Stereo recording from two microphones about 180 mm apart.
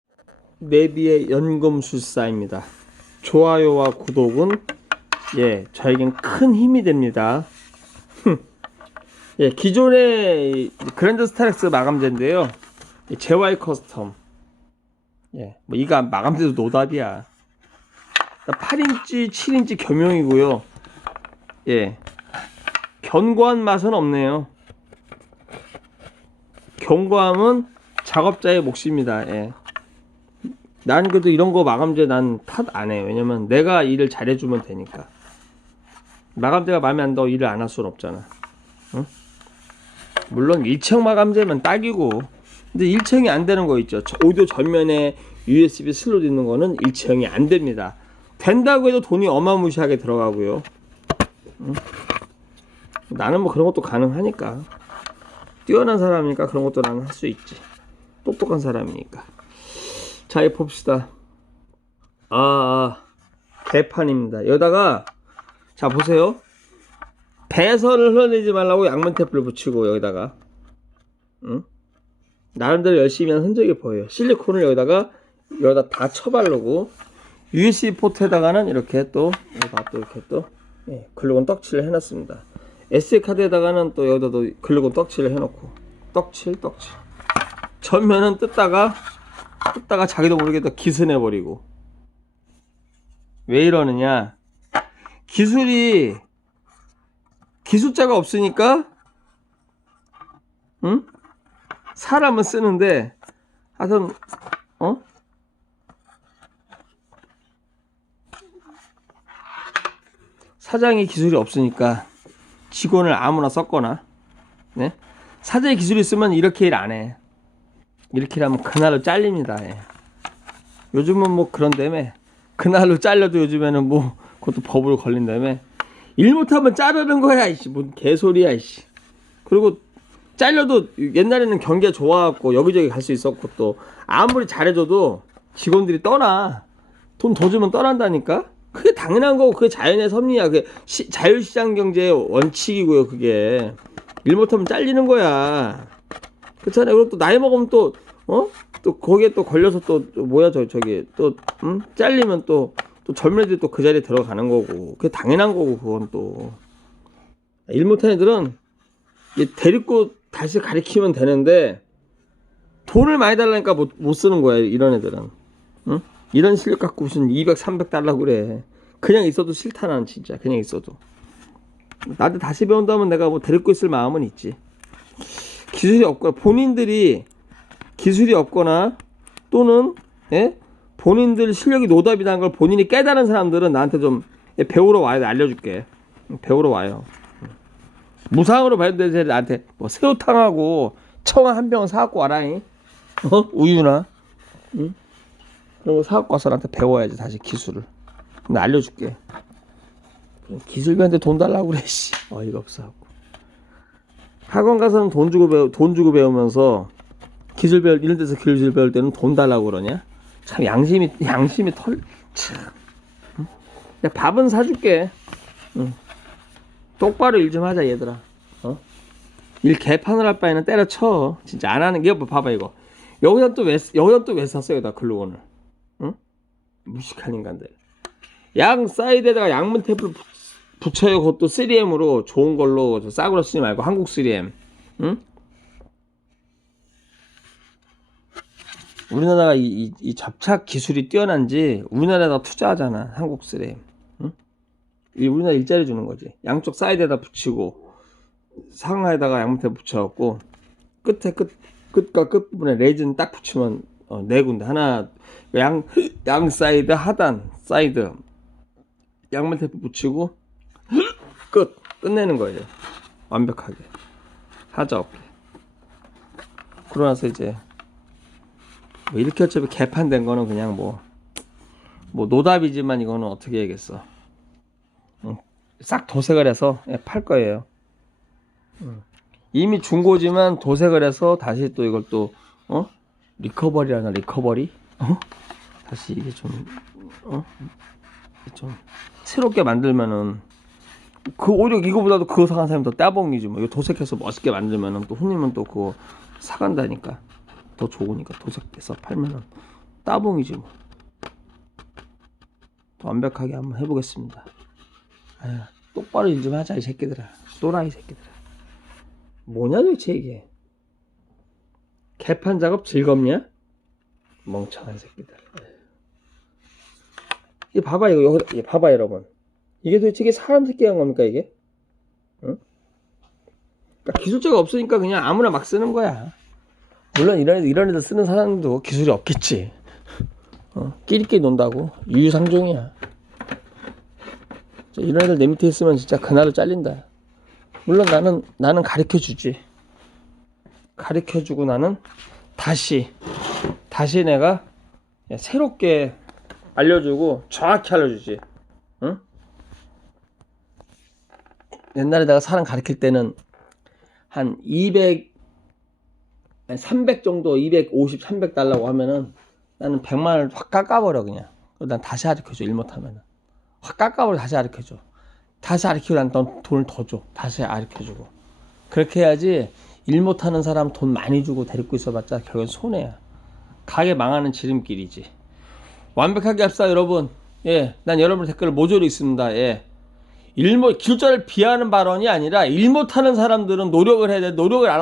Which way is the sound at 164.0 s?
20° right (ahead or behind).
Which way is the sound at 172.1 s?
15° left (ahead or behind).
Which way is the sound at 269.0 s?
Centre (ahead or behind).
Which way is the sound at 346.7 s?
10° right (ahead or behind).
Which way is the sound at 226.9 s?
15° left (ahead or behind).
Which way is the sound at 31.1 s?
20° right (ahead or behind).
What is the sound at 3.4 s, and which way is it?
Speech, centre (ahead or behind).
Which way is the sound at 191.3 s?
20° right (ahead or behind).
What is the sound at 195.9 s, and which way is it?
Speech, 30° right (ahead or behind).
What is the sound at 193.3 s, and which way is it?
Speech, 35° right (ahead or behind).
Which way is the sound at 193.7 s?
15° right (ahead or behind).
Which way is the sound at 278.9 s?
5° right (ahead or behind).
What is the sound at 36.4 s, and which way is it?
Speech, 5° left (ahead or behind).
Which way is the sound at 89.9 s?
5° right (ahead or behind).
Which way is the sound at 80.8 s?
15° left (ahead or behind).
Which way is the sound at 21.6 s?
Centre (ahead or behind).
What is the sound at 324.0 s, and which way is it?
Speech, 5° left (ahead or behind).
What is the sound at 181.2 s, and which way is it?
A man's voice, 10° left (ahead or behind).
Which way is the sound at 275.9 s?
5° left (ahead or behind).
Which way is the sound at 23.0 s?
5° left (ahead or behind).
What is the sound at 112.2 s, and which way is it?
Writing, 25° left (ahead or behind).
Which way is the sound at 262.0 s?
5° left (ahead or behind).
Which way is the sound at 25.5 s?
50° left (ahead or behind).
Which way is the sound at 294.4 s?
Centre (ahead or behind).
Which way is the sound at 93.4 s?
5° left (ahead or behind).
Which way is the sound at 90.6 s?
10° left (ahead or behind).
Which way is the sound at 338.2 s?
25° right (ahead or behind).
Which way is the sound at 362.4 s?
Centre (ahead or behind).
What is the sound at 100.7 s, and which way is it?
Speech, 5° right (ahead or behind).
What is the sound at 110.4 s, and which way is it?
Speech, centre (ahead or behind).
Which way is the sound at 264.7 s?
5° left (ahead or behind).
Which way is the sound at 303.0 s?
10° right (ahead or behind).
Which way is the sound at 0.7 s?
15° right (ahead or behind).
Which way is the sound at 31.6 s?
Centre (ahead or behind).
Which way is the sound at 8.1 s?
5° right (ahead or behind).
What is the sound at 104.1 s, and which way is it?
Speech, 10° left (ahead or behind).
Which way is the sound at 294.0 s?
Centre (ahead or behind).